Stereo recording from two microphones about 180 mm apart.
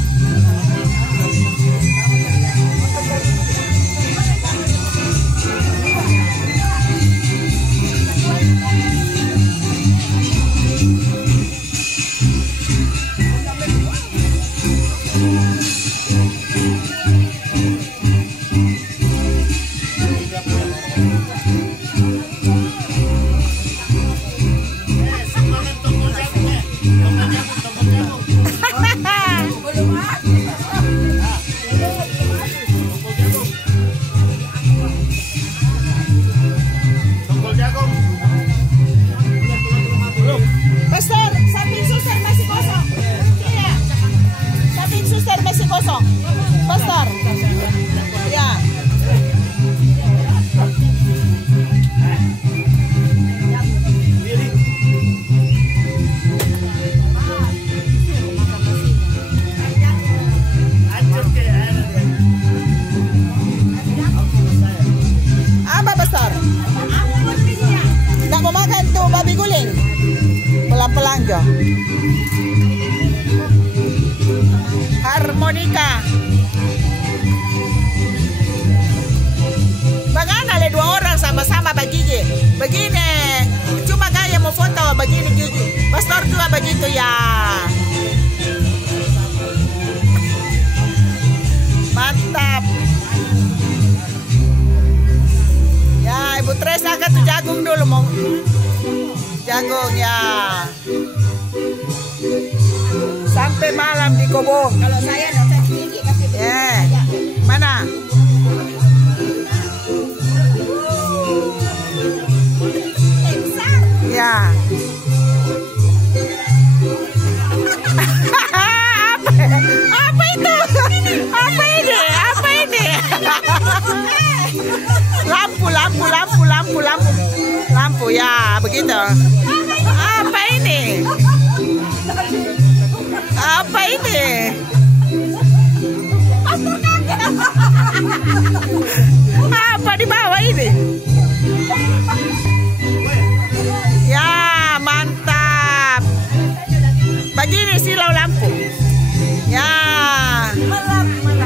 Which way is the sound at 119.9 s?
25° left (ahead or behind).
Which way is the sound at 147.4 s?
5° left (ahead or behind).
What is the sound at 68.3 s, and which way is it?
Music, 30° right (ahead or behind).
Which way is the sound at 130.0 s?
Centre (ahead or behind).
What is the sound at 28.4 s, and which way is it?
Music, 5° right (ahead or behind).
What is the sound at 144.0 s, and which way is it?
Music, 5° left (ahead or behind).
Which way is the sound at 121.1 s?
10° left (ahead or behind).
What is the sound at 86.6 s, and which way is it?
Music, centre (ahead or behind).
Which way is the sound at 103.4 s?
10° left (ahead or behind).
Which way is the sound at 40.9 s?
45° left (ahead or behind).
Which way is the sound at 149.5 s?
Centre (ahead or behind).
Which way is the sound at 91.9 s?
5° left (ahead or behind).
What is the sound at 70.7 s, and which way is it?
Music, 25° right (ahead or behind).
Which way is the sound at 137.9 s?
5° right (ahead or behind).